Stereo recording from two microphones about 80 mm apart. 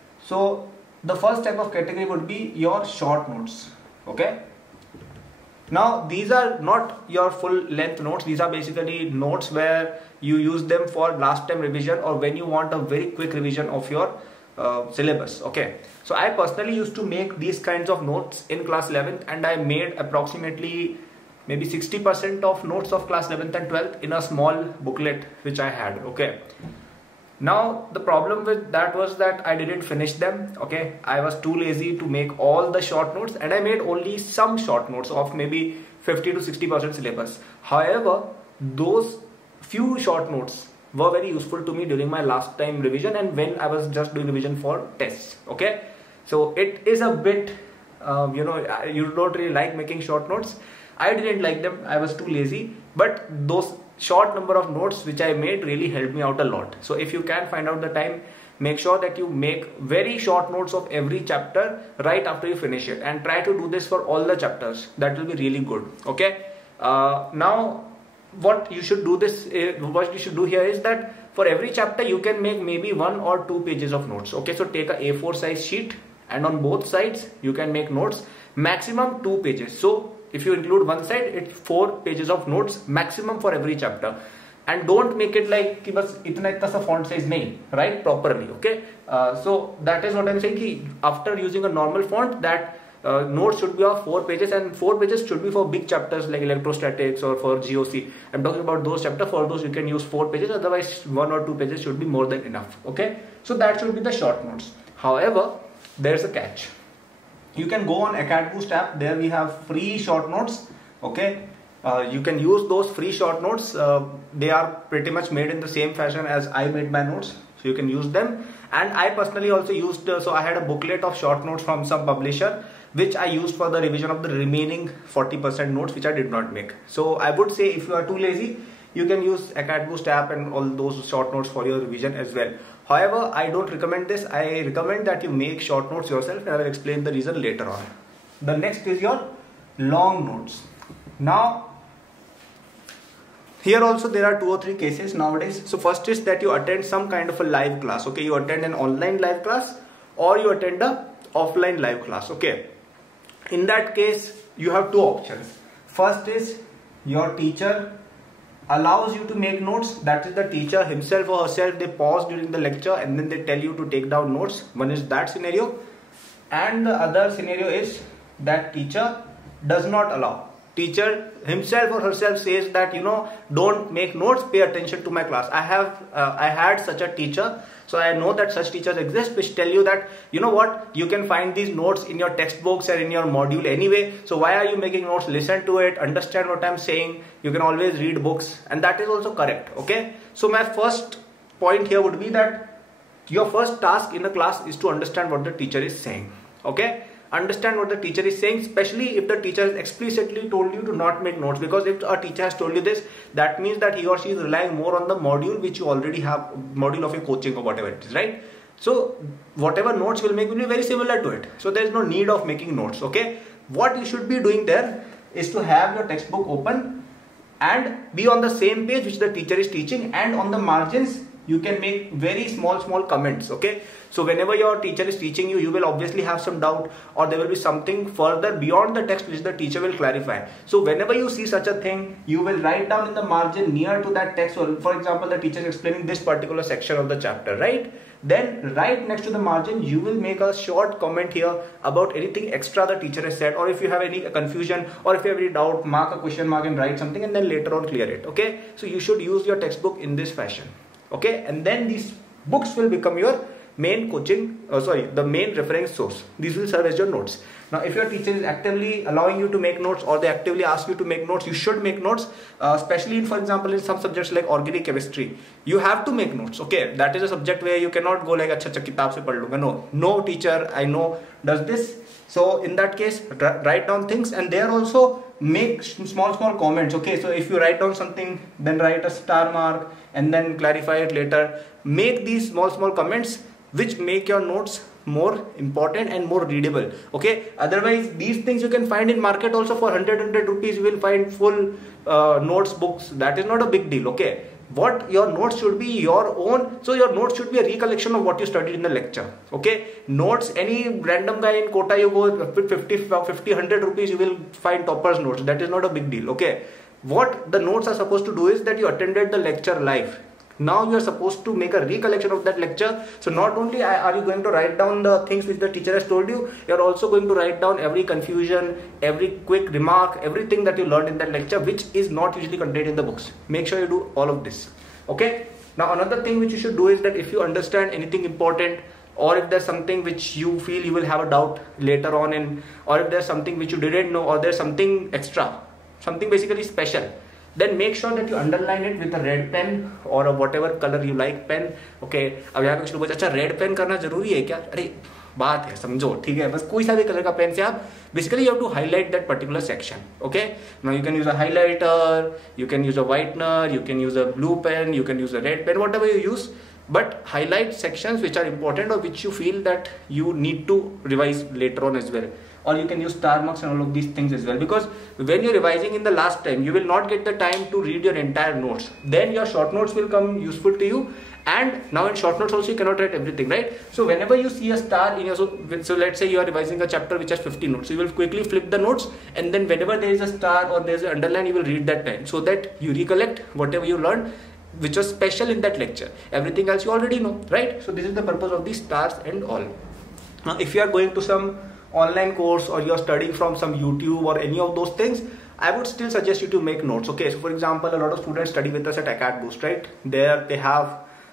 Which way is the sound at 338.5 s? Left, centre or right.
Left.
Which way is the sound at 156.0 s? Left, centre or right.
Left.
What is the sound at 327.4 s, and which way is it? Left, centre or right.
A man's voice, centre.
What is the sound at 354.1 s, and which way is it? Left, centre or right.
Speech, centre.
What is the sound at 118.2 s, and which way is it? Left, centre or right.
A man's voice, centre.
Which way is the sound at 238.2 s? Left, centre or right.
Centre.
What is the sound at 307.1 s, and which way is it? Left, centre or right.
A man's voice, centre.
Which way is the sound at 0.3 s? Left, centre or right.
Centre.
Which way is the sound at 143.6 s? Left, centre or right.
Centre.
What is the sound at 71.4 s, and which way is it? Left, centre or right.
Speech, centre.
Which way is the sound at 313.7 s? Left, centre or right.
Left.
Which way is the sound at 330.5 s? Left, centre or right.
Centre.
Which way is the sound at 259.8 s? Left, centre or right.
Centre.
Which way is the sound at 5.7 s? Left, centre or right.
Centre.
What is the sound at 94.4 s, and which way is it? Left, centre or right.
Speech, centre.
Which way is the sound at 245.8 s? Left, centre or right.
Centre.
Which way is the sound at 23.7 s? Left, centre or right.
Centre.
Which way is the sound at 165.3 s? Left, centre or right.
Centre.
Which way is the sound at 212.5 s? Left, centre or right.
Centre.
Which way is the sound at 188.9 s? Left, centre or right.
Centre.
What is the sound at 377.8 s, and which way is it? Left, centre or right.
A man's voice, centre.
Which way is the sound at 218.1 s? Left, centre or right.
Centre.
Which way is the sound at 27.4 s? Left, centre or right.
Centre.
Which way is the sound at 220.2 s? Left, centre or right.
Centre.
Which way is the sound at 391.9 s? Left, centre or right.
Centre.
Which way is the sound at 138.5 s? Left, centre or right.
Left.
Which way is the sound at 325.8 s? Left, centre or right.
Left.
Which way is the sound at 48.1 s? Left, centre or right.
Left.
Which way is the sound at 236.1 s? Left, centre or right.
Centre.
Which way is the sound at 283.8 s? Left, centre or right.
Centre.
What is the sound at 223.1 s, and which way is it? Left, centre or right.
A man's voice, centre.